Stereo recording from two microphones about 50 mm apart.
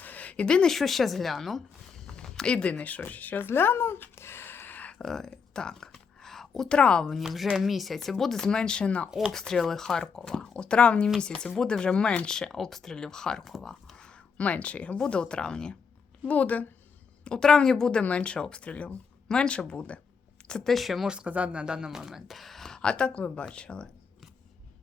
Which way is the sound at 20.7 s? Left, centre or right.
Centre.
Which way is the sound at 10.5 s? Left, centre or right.
Left.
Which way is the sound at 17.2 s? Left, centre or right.
Centre.